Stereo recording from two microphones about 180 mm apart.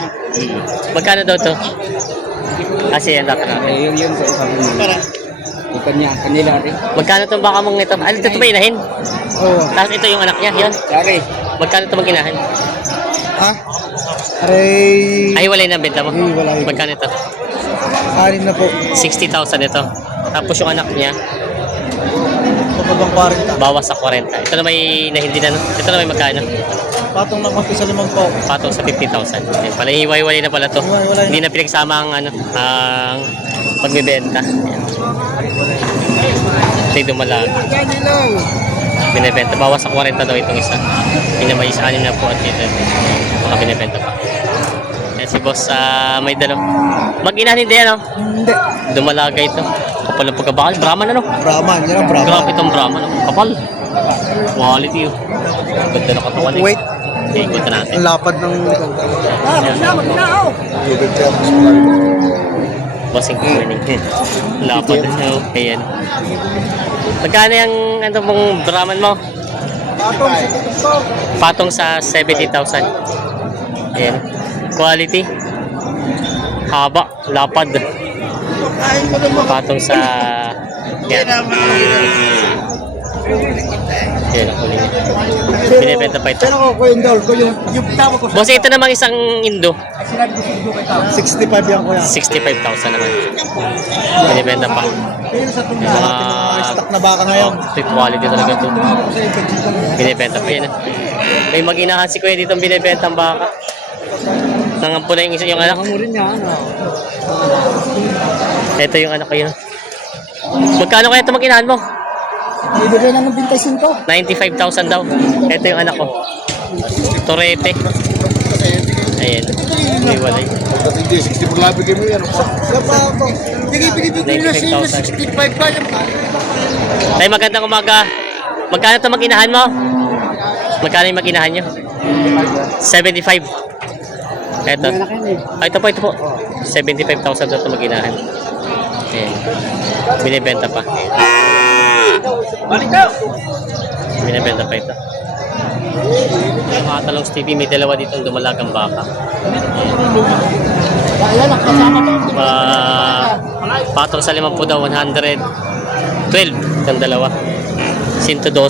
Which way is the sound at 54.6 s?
15° right (ahead or behind).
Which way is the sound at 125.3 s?
10° left (ahead or behind).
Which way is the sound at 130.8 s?
Centre (ahead or behind).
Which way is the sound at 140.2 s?
5° right (ahead or behind).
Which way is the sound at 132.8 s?
5° left (ahead or behind).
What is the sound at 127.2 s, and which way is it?
Speech, centre (ahead or behind).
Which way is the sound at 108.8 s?
10° left (ahead or behind).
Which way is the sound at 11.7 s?
10° right (ahead or behind).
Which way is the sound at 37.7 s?
55° left (ahead or behind).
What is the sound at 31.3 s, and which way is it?
A man's voice, 5° right (ahead or behind).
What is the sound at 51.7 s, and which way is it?
A man's voice, 45° left (ahead or behind).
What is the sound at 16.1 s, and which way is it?
A man's voice, 50° left (ahead or behind).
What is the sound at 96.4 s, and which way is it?
Speech, 35° right (ahead or behind).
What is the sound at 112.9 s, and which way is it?
Speech, 50° left (ahead or behind).